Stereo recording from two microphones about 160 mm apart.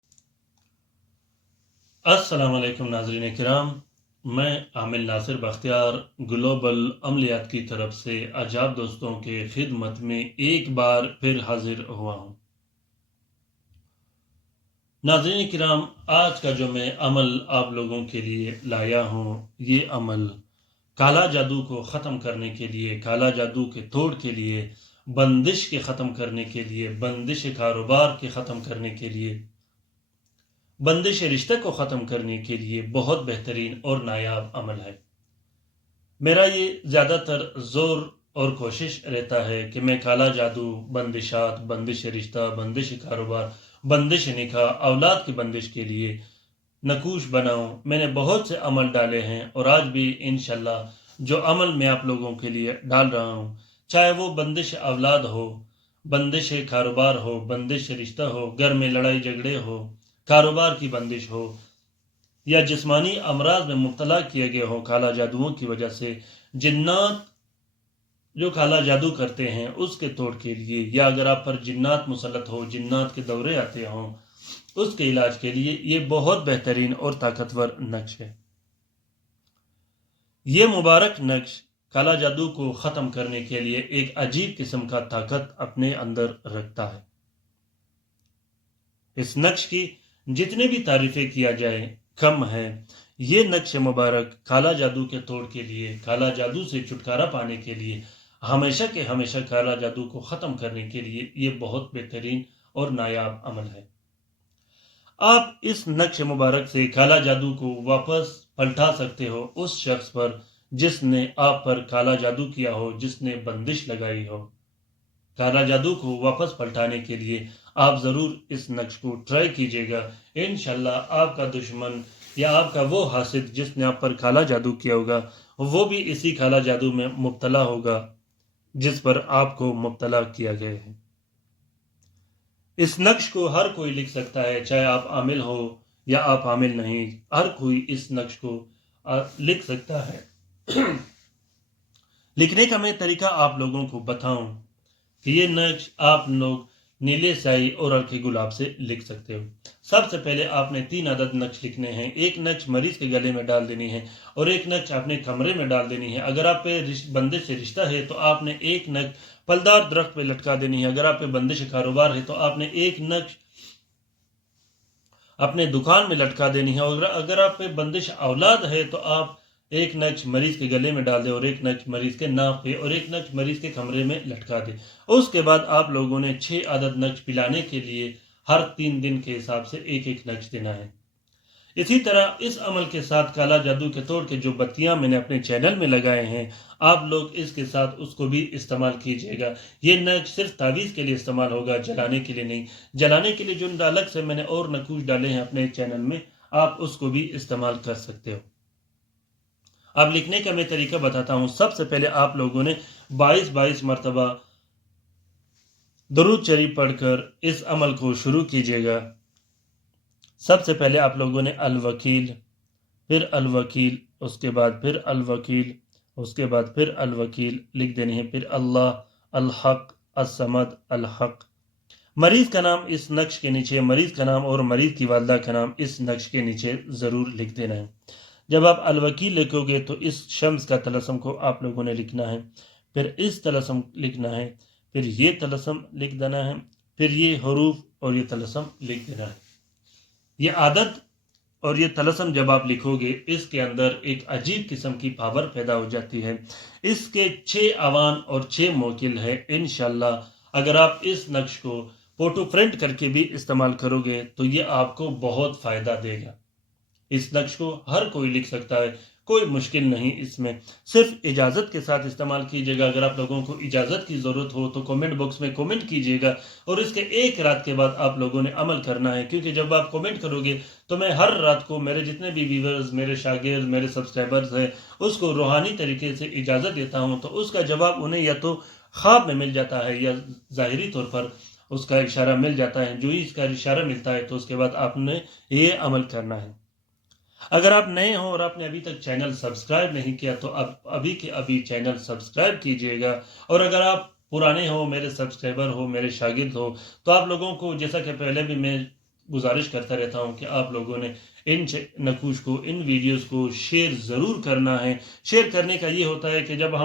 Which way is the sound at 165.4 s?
30° left (ahead or behind).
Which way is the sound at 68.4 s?
35° left (ahead or behind).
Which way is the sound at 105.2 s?
30° left (ahead or behind).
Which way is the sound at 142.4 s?
25° left (ahead or behind).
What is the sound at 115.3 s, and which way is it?
Speech, 35° left (ahead or behind).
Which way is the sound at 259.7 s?
35° left (ahead or behind).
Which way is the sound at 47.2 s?
35° left (ahead or behind).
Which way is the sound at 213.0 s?
30° left (ahead or behind).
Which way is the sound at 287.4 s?
30° left (ahead or behind).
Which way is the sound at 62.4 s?
40° left (ahead or behind).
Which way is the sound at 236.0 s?
35° left (ahead or behind).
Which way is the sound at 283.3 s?
35° left (ahead or behind).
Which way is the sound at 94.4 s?
25° left (ahead or behind).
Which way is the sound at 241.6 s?
20° left (ahead or behind).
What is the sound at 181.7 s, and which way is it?
Speech, 35° left (ahead or behind).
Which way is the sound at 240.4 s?
35° left (ahead or behind).